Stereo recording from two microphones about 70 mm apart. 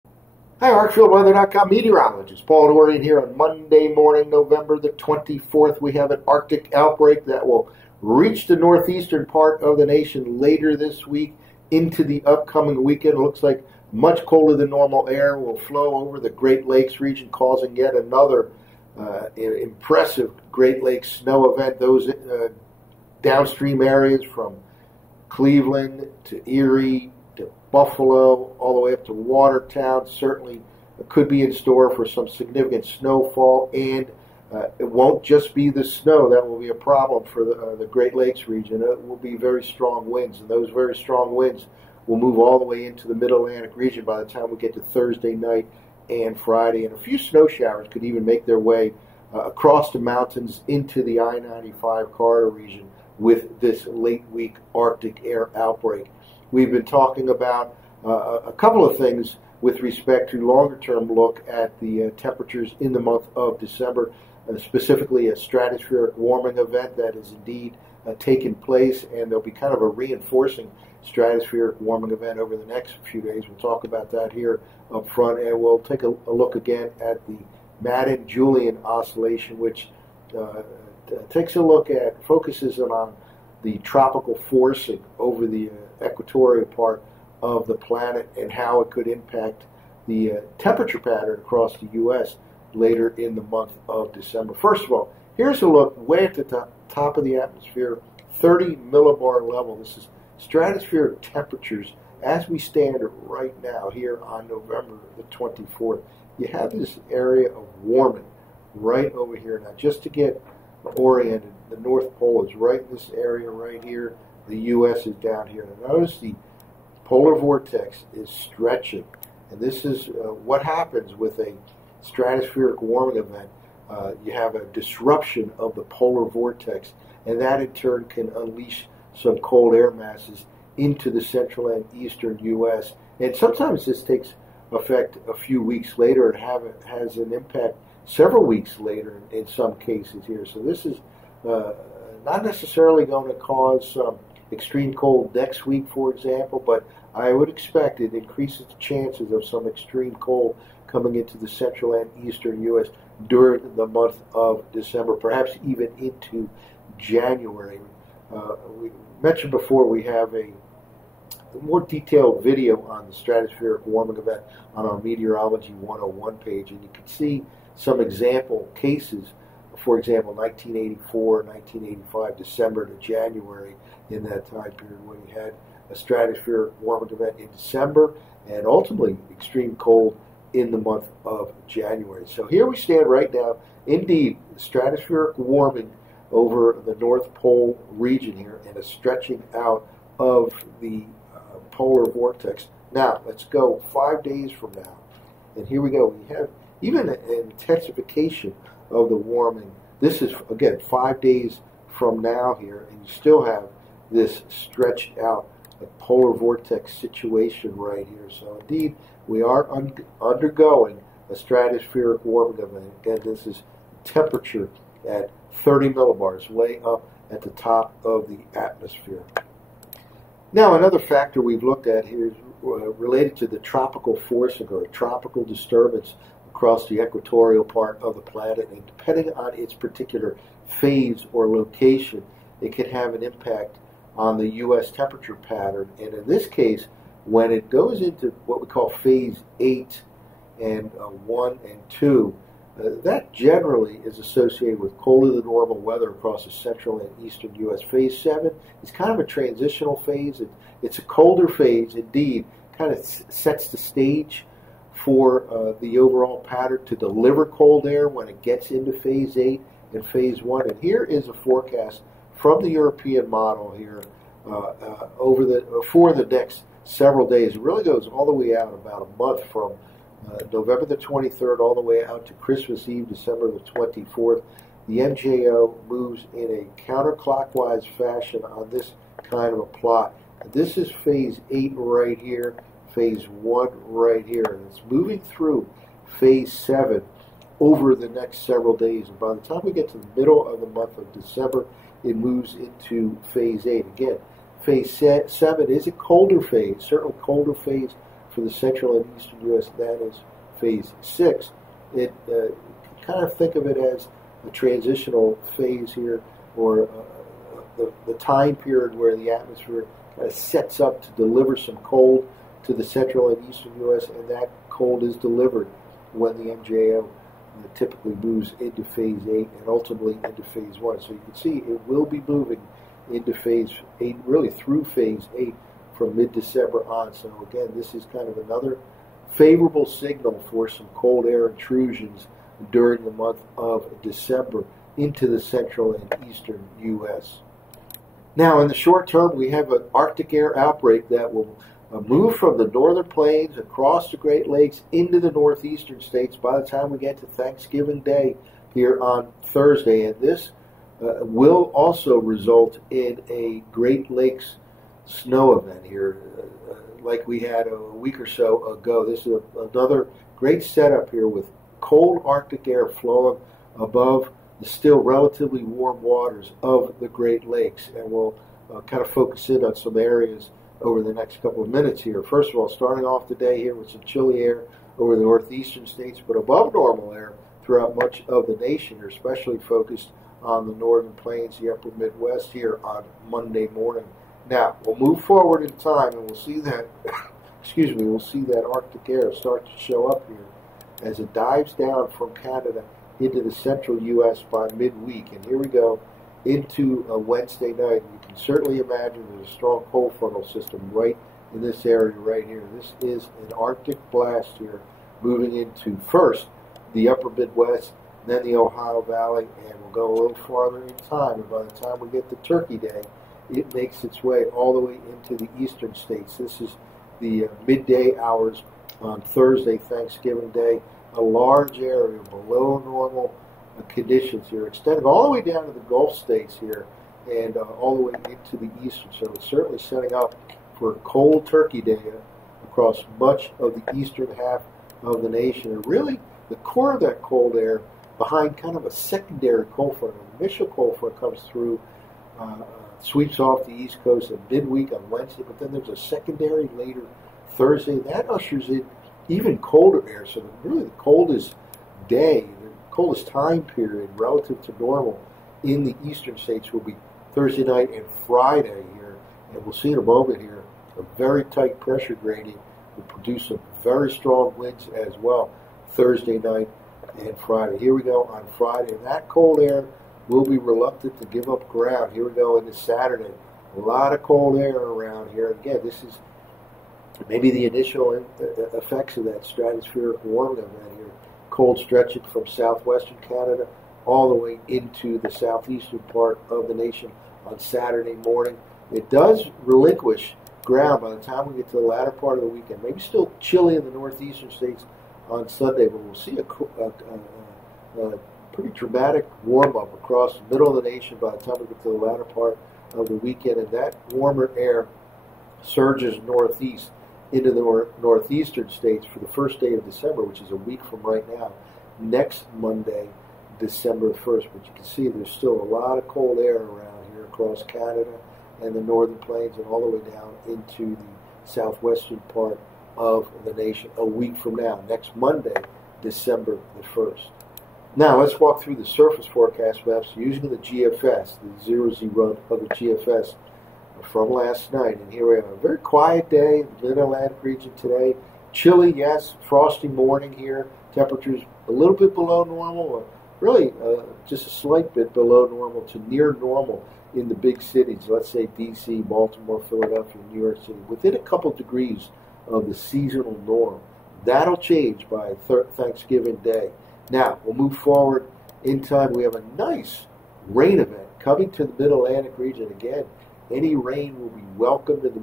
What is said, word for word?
Hi, Hartsfield Weather dot com meteorologist Paul Dorian here on Monday morning, November the twenty-fourth. We have an Arctic outbreak that will reach the northeastern part of the nation later this week into the upcoming weekend. It looks like much colder than normal air will flow over the Great Lakes region, causing yet another uh, impressive Great Lakes snow event. Those uh, downstream areas from Cleveland to Erie to Buffalo, all the way up to Watertown, certainly could be in store for some significant snowfall, and uh, it won't just be the snow that will be a problem for the, uh, the Great Lakes region. It will be very strong winds, and those very strong winds will move all the way into the Middle Atlantic region by the time we get to Thursday night and Friday, and a few snow showers could even make their way uh, across the mountains into the I ninety-five corridor region with this late week Arctic air outbreak. We've been talking about uh, a couple of things with respect to longer-term look at the uh, temperatures in the month of December, uh, specifically a stratospheric warming event that is indeed uh, taken place, and there'll be kind of a reinforcing stratospheric warming event over the next few days. We'll talk about that here up front, and we'll take a, a look again at the Madden-Julian oscillation, which uh, takes a look at, focuses on the tropical forcing over the uh, equatorial part of the planet and how it could impact the uh, temperature pattern across the U S later in the month of December. First of all, here's a look way at the top, top of the atmosphere, thirty millibar level. This is stratospheric temperatures as we stand right now here on November the twenty-fourth. You have this area of warming right over here. Now, just to get oriented, the North Pole is right in this area right here. The U S is down here. Now notice the polar vortex is stretching, and this is uh, what happens with a stratospheric warming event. Uh, you have a disruption of the polar vortex, and that in turn can unleash some cold air masses into the central and eastern U S And sometimes this takes effect a few weeks later and have it has an impact several weeks later in some cases here. So this is uh, not necessarily going to cause some extreme cold next week, for example, but I would expect it increases the chances of some extreme cold coming into the central and eastern U S during the month of December, perhaps even into January. Uh, we mentioned before we have a a more detailed video on the stratospheric warming event on our Meteorology one oh one page, and you can see some example cases. For example, nineteen eighty-four, nineteen eighty-five, December to January, in that time period when you had a stratospheric warming event in December and ultimately extreme cold in the month of January. So here we stand right now. Indeed, stratospheric warming over the North Pole region here and a stretching out of the uh, polar vortex. Now, let's go five days from now. And here we go. We have even an intensification of the warming. This is, again, five days from now here, and you still have this stretched out a polar vortex situation right here. So indeed, we are un undergoing a stratospheric warming event. Again, this is temperature at thirty millibars, way up at the top of the atmosphere. Now, another factor we've looked at here is uh, related to the tropical forcing or tropical disturbance across the equatorial part of the planet, and depending on its particular phase or location, it can have an impact on the U S temperature pattern. And in this case, when it goes into what we call phase eight and uh, one and two, uh, that generally is associated with colder than normal weather across the central and eastern U S Phase seven is kind of a transitional phase. It, it's a colder phase, indeed, kind of sets the stage for uh, the overall pattern to deliver cold air when it gets into phase eight and phase one. And here is a forecast from the European model here uh, uh, over the uh, for the next several days. It really goes all the way out about a month from uh, November the twenty-third all the way out to Christmas Eve, December the twenty-fourth. The M J O moves in a counterclockwise fashion on this kind of a plot. And this is phase eight right here, phase one right here, and it's moving through phase seven over the next several days. And by the time we get to the middle of the month of December, it moves into phase eight. Again, phase seven is a colder phase, certainly colder phase for the central and eastern U S than is phase six, it uh, kind of think of it as a transitional phase here, or uh, the, the time period where the atmosphere kind of sets up to deliver some cold to the central and eastern U S, and that cold is delivered when the M J O typically moves into phase eight and ultimately into phase one. So you can see it will be moving into phase eight, really through phase eight from mid-December on. So again, this is kind of another favorable signal for some cold air intrusions during the month of December into the central and eastern U S. Now in the short term, we have an Arctic air outbreak that will Uh, move from the northern plains across the Great Lakes into the northeastern states by the time we get to Thanksgiving Day here on Thursday. And this uh, will also result in a Great Lakes snow event here uh, uh, like we had a week or so ago. This is a, another great setup here with cold Arctic air flowing above the still relatively warm waters of the Great Lakes. And we'll uh, kind of focus in on some areas over the next couple of minutes here. First of all, starting off the day here with some chilly air over the northeastern states, but above normal air throughout much of the nation, especially focused on the northern plains, the upper Midwest here on Monday morning. Now, we'll move forward in time and we'll see that, excuse me, we'll see that Arctic air start to show up here as it dives down from Canada into the central U S by midweek. And here we go into a Wednesday night. You can certainly imagine there's a strong cold frontal system right in this area right here. This is an Arctic blast here moving into first the upper Midwest, then the Ohio Valley, and we'll go a little farther in time. And by the time we get to Turkey Day, it makes its way all the way into the eastern states. This is the uh, midday hours on Thursday, Thanksgiving Day. A large area below normal conditions here, extending all the way down to the Gulf states here and uh, all the way into the eastern. So it's certainly setting up for a cold Turkey Day across much of the eastern half of the nation. And really, the core of that cold air behind kind of a secondary cold front. An initial cold front comes through, uh, sweeps off the east coast at midweek on Wednesday, but then there's a secondary later Thursday. That ushers in even colder air. So the, really the coldest day, coldest time period relative to normal in the eastern states will be Thursday night and Friday here, and we'll see in a moment here a very tight pressure gradient will produce some very strong winds as well Thursday night and Friday. Here we go on Friday, and that cold air will be reluctant to give up ground. Here we go into Saturday. A lot of cold air around here. Again, this is maybe the initial effects of that stratospheric warming event here. Cold stretching from southwestern Canada all the way into the southeastern part of the nation on Saturday morning. It does relinquish ground by the time we get to the latter part of the weekend. Maybe still chilly in the northeastern states on Sunday, but we'll see a, a, a, a pretty dramatic warm-up across the middle of the nation by the time we get to the latter part of the weekend. And that warmer air surges northeast into the nor northeastern states for the first day of December, which is a week from right now, next Monday, December first. But you can see there's still a lot of cold air around here across Canada and the northern plains and all the way down into the southwestern part of the nation a week from now, next Monday, December the first. Now let's walk through the surface forecast maps using the G F S, the zero Z run of the G F S from last night. And here we have a very quiet day in the Mid-Atlantic region today. Chilly, yes, frosty morning here. Temperatures a little bit below normal, or really uh, just a slight bit below normal to near normal in the big cities. Let's say D C, Baltimore, Philadelphia, New York City, within a couple degrees of the seasonal norm. That'll change by Thanksgiving Day. Now, we'll move forward in time. We have a nice rain event coming to the Mid-Atlantic region. Again, any rain will be welcomed in the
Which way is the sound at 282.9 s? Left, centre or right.
Left.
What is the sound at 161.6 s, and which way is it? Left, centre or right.
Speech, left.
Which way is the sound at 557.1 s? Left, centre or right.
Left.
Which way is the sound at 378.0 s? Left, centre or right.
Left.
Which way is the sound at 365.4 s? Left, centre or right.
Left.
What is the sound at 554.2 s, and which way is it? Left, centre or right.
A man's voice, left.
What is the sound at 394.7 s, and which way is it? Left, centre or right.
Speech, left.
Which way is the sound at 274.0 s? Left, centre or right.
Left.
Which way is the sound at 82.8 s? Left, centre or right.
Left.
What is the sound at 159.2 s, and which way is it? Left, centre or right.
Speech, left.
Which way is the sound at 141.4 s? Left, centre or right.
Left.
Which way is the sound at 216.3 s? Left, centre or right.
Left.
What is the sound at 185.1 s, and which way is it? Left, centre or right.
Speech, left.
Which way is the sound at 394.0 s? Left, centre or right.
Left.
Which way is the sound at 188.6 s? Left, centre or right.
Left.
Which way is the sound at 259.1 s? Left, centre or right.
Left.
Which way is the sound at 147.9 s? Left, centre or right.
Left.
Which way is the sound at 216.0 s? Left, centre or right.
Centre.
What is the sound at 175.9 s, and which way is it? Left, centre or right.
Speech, left.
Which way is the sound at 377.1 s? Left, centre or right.
Left.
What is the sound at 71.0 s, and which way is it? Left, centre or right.
Speech, left.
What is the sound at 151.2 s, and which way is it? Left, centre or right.
Speech, left.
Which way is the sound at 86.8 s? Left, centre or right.
Left.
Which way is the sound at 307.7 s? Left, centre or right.
Left.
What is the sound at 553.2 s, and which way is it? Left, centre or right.
Speech, centre.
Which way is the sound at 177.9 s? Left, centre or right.
Centre.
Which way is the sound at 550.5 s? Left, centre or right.
Left.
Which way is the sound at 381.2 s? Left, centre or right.
Left.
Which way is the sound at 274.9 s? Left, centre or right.
Left.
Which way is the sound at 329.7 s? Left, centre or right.
Left.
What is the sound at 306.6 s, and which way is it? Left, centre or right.
Speech, right.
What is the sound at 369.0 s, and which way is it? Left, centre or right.
Speech, left.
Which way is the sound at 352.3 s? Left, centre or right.
Left.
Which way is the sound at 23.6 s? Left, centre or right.
Left.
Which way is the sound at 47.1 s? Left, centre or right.
Left.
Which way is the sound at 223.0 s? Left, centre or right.
Left.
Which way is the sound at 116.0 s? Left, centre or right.
Left.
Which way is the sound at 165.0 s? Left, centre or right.
Left.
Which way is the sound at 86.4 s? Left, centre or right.
Centre.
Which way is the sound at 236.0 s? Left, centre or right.
Left.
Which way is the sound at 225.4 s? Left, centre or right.
Left.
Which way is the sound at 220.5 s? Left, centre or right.
Left.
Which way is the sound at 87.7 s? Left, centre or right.
Left.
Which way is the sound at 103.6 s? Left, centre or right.
Left.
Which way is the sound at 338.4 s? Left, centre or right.
Left.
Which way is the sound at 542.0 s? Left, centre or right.
Left.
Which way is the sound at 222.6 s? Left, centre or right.
Centre.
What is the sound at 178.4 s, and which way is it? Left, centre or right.
Speech, left.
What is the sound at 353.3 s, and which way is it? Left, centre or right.
Speech, left.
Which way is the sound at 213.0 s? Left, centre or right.
Left.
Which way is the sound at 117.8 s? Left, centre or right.
Left.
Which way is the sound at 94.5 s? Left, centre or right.
Left.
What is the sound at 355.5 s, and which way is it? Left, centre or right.
Speech, left.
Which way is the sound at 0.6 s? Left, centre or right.
Left.